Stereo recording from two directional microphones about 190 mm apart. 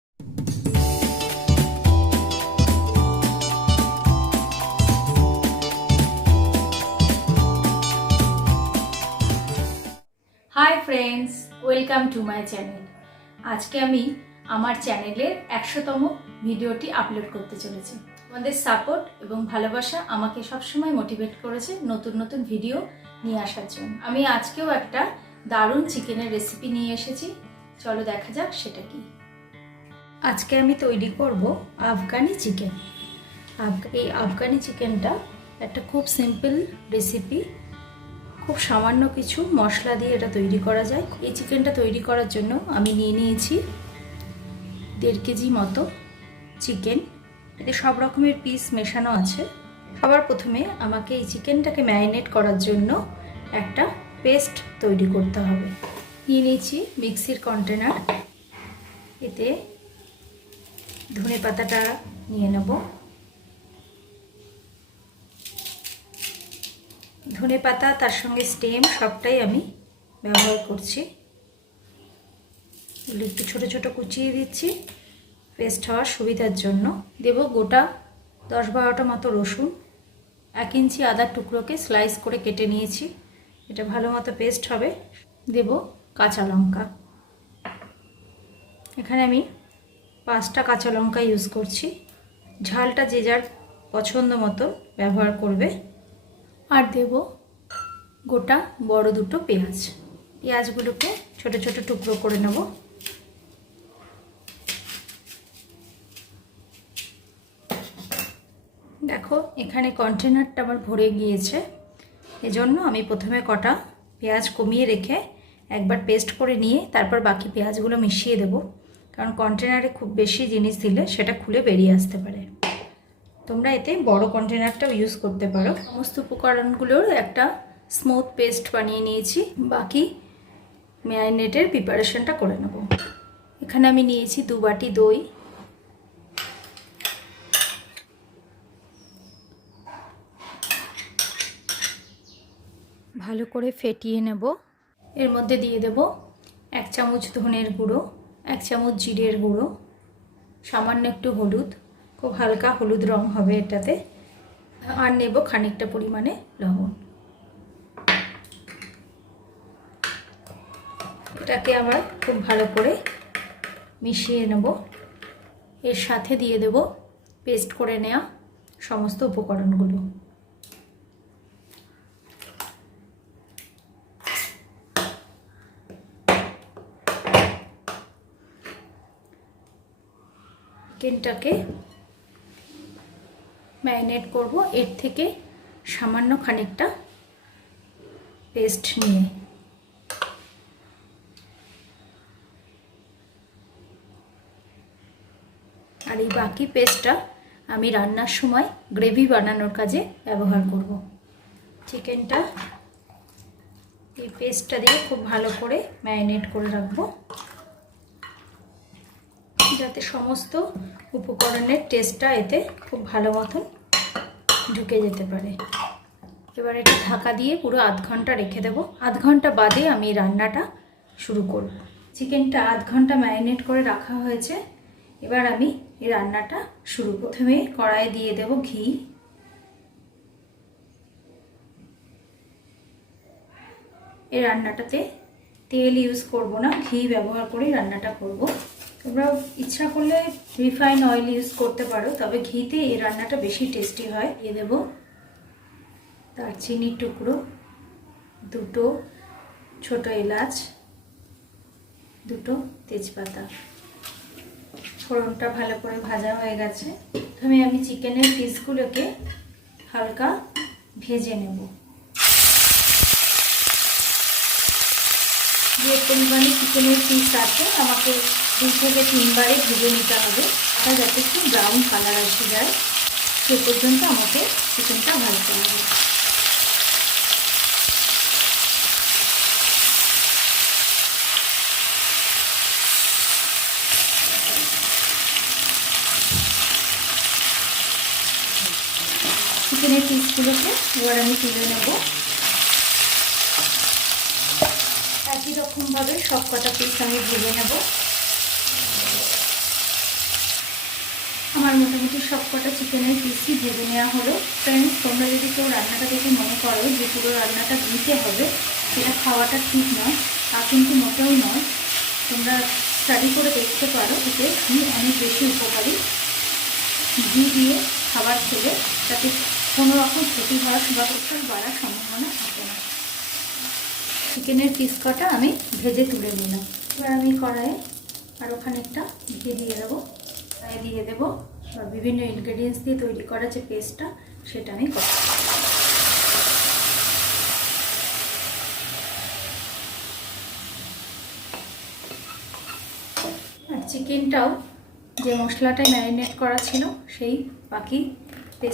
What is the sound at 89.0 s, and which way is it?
A woman's voice, 60° left (ahead or behind).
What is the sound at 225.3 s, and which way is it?
A woman's voice, 55° left (ahead or behind).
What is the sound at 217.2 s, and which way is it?
A woman's voice, 55° left (ahead or behind).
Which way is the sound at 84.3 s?
60° left (ahead or behind).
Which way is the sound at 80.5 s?
55° left (ahead or behind).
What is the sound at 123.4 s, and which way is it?
A woman's voice, 55° left (ahead or behind).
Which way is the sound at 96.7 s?
60° left (ahead or behind).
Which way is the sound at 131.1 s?
60° left (ahead or behind).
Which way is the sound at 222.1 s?
50° left (ahead or behind).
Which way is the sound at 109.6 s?
55° left (ahead or behind).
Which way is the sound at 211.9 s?
55° left (ahead or behind).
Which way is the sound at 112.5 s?
60° left (ahead or behind).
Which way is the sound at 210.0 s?
55° left (ahead or behind).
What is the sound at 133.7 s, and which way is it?
A woman's voice, 65° left (ahead or behind).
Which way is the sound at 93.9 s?
55° left (ahead or behind).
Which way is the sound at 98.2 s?
60° left (ahead or behind).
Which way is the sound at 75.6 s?
60° left (ahead or behind).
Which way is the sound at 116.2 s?
60° left (ahead or behind).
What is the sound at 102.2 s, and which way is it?
Speech, 65° left (ahead or behind).